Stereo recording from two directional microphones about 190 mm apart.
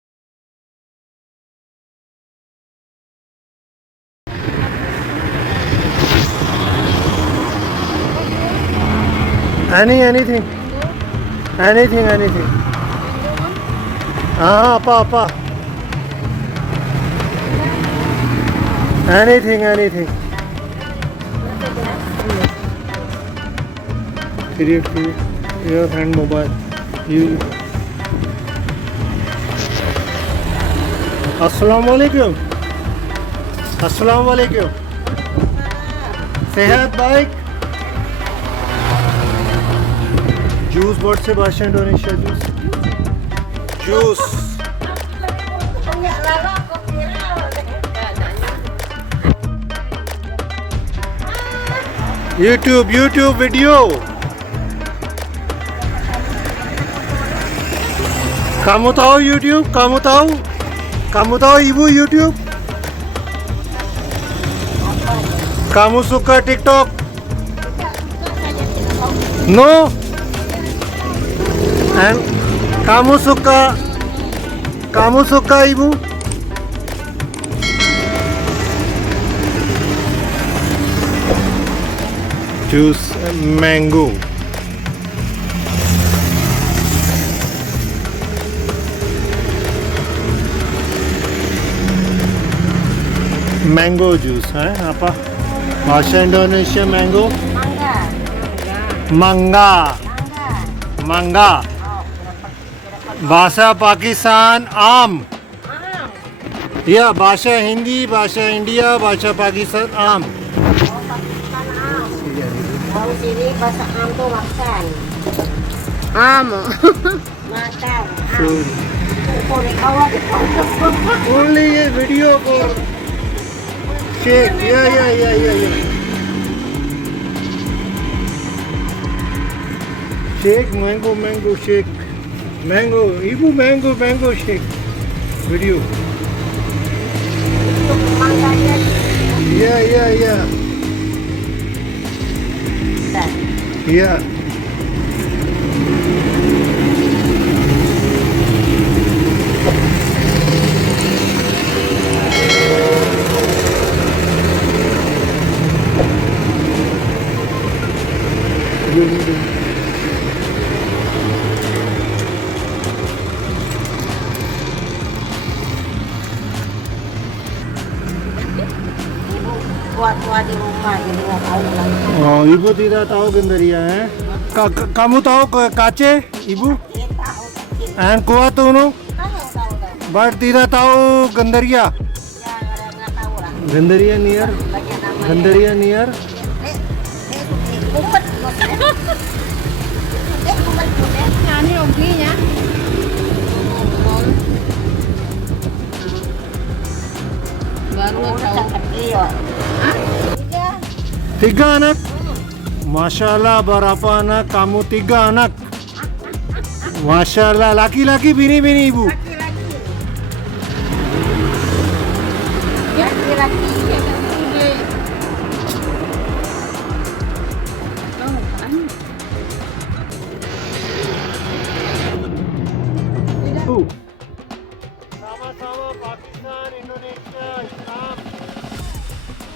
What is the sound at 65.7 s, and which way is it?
Speech, centre (ahead or behind).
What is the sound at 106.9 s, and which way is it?
Speech, 25° right (ahead or behind).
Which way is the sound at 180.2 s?
50° right (ahead or behind).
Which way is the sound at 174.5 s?
55° right (ahead or behind).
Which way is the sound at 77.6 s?
Centre (ahead or behind).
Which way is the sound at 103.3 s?
5° right (ahead or behind).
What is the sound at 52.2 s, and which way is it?
Speech, centre (ahead or behind).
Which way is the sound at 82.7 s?
5° right (ahead or behind).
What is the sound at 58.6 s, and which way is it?
Speech, 10° right (ahead or behind).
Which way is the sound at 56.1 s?
Centre (ahead or behind).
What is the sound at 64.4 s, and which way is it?
Vehicle, 35° right (ahead or behind).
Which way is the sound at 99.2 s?
20° right (ahead or behind).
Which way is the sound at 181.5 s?
50° right (ahead or behind).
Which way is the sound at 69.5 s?
5° right (ahead or behind).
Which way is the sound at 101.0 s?
5° right (ahead or behind).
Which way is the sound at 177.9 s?
55° right (ahead or behind).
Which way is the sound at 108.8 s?
10° right (ahead or behind).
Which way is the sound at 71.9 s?
5° right (ahead or behind).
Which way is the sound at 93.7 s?
20° right (ahead or behind).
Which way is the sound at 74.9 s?
15° right (ahead or behind).